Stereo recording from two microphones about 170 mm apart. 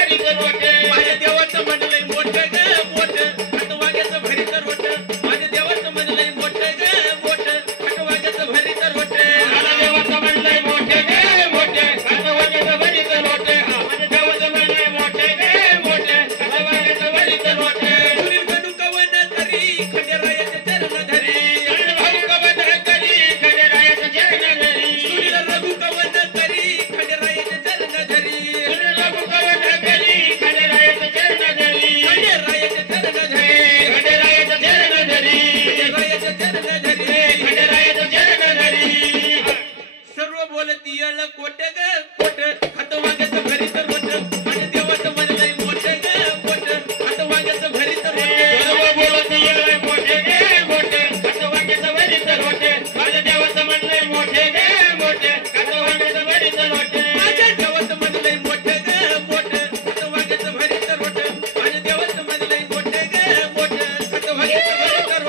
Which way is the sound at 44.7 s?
45° right (ahead or behind).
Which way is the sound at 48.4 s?
45° right (ahead or behind).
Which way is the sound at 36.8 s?
45° right (ahead or behind).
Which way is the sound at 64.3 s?
45° right (ahead or behind).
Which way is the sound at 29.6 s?
40° right (ahead or behind).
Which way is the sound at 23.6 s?
40° right (ahead or behind).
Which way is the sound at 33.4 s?
45° right (ahead or behind).